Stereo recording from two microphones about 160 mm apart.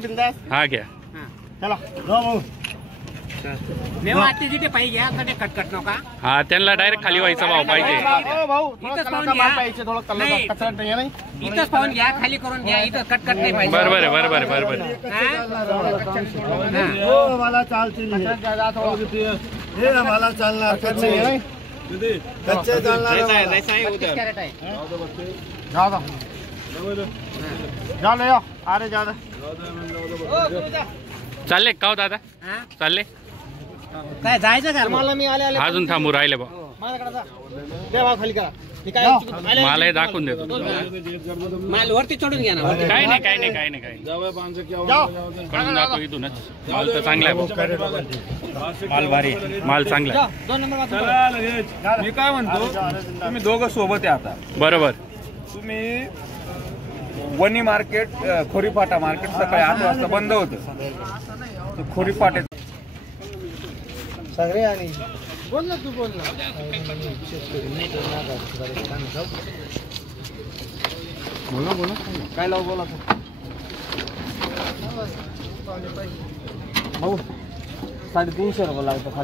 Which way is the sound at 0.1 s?
Centre (ahead or behind).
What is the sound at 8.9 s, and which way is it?
Speech, 10° left (ahead or behind).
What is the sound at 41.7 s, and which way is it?
Speech, 40° right (ahead or behind).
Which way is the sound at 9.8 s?
5° right (ahead or behind).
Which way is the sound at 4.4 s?
20° right (ahead or behind).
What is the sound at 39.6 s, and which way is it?
Speech, 5° left (ahead or behind).